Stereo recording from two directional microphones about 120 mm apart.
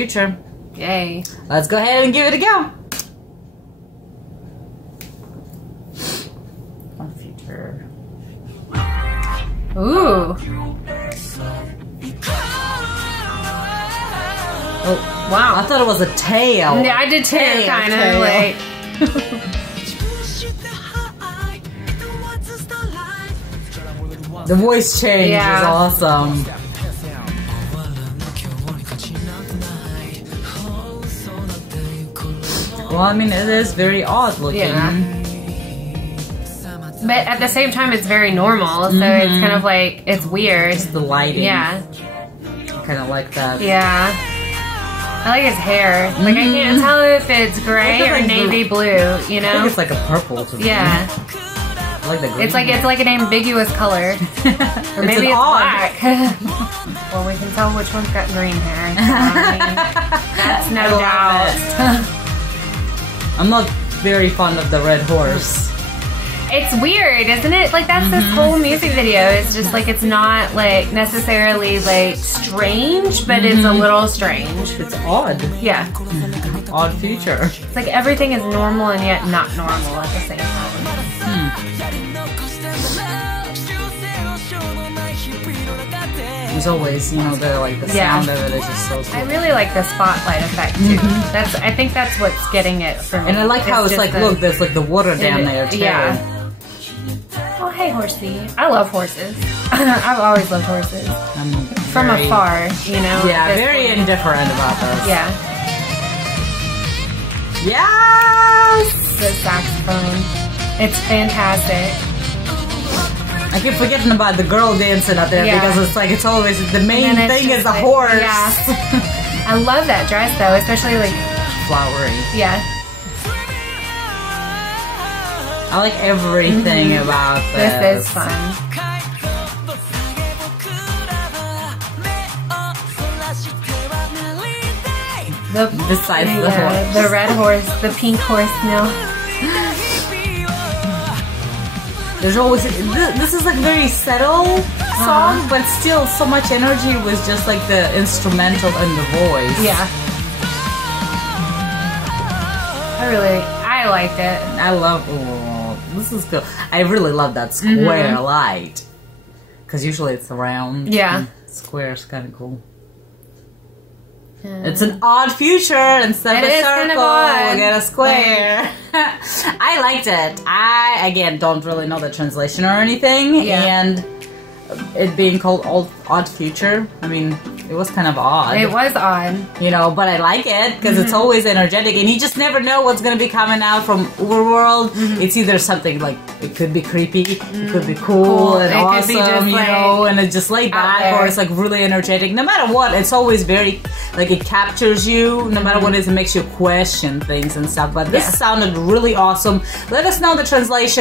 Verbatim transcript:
Future. Yay. Let's go ahead and give it a go. On Future. Ooh. Oh, wow. I thought it was a tail. Yeah, I did tail, kind of. Like. The voice change yeah. is awesome. Well, I mean, it is very odd looking. Yeah. But at the same time, it's very normal, so mm-hmm. it's kind of like, it's weird. It's the lighting. Yeah. Kind of like that. Yeah. I like his hair. Like, mm-hmm. I can't tell if it's gray or like navy blue, you know? I think it's like a purple to me. Yeah. I like the green. It's like, it's like an ambiguous color. Or maybe it's, it's black. Well, we can tell which one's got green hair. So, I mean, that's no doubt. I'm not very fond of the red horse. It's weird, isn't it? Like, that's mm-hmm. this whole music video. It's just like, it's not like necessarily like strange, but mm-hmm. it's a little strange. It's odd. Yeah. Odd Future. It's like everything is normal and yet not normal at the same time. Hmm. As always, you know, the like the sound yeah. of it is just so cool. I really like the spotlight effect too. Mm-hmm. That's I think that's what's getting it for me. And I like how it's, it's like, the, look, there's like the water down it, there too. Yeah. Oh, hey, horsey. I love horses. I've always loved horses. I'm From very, afar, you know. Yeah, very point. indifferent about this. Yeah. Yes! The saxophone. It's fantastic. I keep forgetting about the girl dancing out there yeah. because it's like it's always the main thing is the like, horse. Yeah. I love that dress though, especially like flowery. Yeah. I like everything mm-hmm. about this. This is fun. The besides yeah, the horse, the red horse, the pink horse, no. There's always, this is like a very subtle song, uh-huh. but still so much energy was just like the instrumental and the voice. Yeah. I really, I liked it. I love, oh, this is cool. I really love that square mm-hmm. light. Because usually it's round. Yeah. Square is kind of cool. Yeah. It's an odd future instead of a circle. Kind of we get a square. I liked it. I again don't really know the translation or anything, yeah. and it being called old, Odd Future. I mean, it was kind of odd. It was odd, you know, but I like it because mm-hmm. it's always energetic, and you just never know what's going to be coming out from Uberworld. Mm-hmm. It's either something like it could be creepy, mm-hmm. it could be cool, cool. and it awesome, could be just you like know, and it's just laid back, or it's like really energetic. No matter what, it's always very like it captures you. No matter what it is, it makes you question things and stuff. But this yeah. sounded really awesome. Let us know the translation.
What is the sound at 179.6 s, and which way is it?
Speech, 30° left (ahead or behind).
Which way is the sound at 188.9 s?
15° right (ahead or behind).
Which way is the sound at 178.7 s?
15° right (ahead or behind).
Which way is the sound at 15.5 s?
20° left (ahead or behind).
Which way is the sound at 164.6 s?
25° left (ahead or behind).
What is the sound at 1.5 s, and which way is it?
A woman's voice, 35° left (ahead or behind).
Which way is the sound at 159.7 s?
25° left (ahead or behind).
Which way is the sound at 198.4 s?
30° left (ahead or behind).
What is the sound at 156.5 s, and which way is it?
Speech, 25° left (ahead or behind).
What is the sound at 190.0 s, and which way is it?
Speech, 25° left (ahead or behind).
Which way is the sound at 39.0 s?
15° right (ahead or behind).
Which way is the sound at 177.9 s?
25° left (ahead or behind).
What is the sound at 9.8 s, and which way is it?
A woman's voice, 15° right (ahead or behind).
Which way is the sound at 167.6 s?
25° left (ahead or behind).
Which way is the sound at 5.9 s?
25° left (ahead or behind).